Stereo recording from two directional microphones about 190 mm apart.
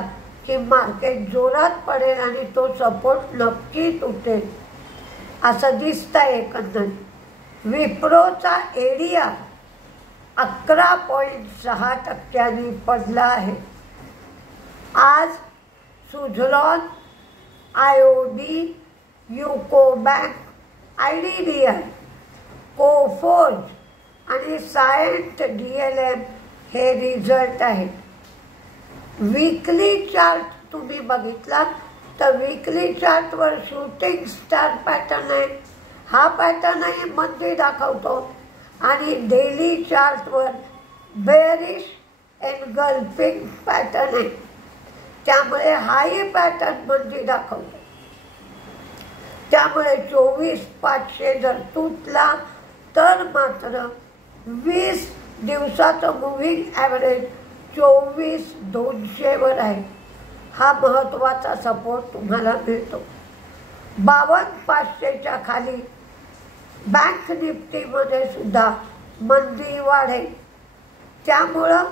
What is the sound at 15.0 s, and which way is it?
A woman's voice, 15° left (ahead or behind).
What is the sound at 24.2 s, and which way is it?
A woman's voice, 15° left (ahead or behind).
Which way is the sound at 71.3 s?
15° left (ahead or behind).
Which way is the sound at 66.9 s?
15° left (ahead or behind).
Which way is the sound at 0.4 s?
15° left (ahead or behind).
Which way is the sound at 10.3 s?
15° left (ahead or behind).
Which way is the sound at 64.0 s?
15° left (ahead or behind).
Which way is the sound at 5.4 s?
15° left (ahead or behind).